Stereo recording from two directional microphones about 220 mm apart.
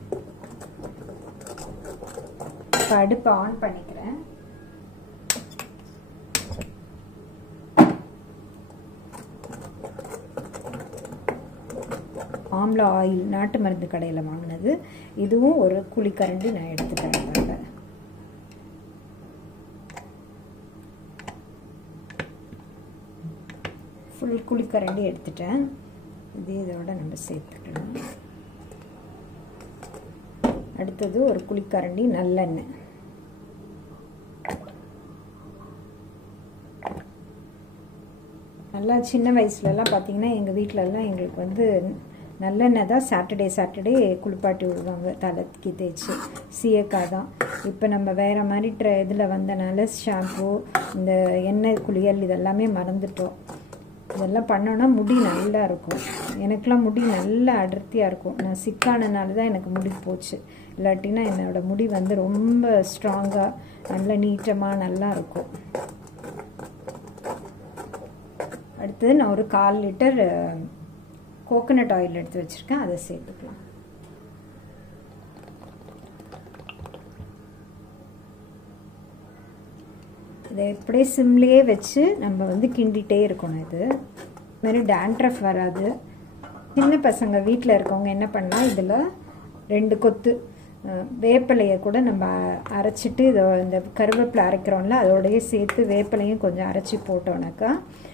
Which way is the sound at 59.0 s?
45° left (ahead or behind).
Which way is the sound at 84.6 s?
45° left (ahead or behind).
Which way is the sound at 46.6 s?
45° left (ahead or behind).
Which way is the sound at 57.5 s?
45° left (ahead or behind).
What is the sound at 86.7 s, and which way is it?
A woman's voice, 45° left (ahead or behind).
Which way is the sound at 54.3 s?
45° left (ahead or behind).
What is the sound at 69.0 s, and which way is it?
Speech, 45° left (ahead or behind).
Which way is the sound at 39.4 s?
50° left (ahead or behind).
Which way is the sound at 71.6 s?
45° left (ahead or behind).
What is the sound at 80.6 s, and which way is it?
A woman's voice, 45° left (ahead or behind).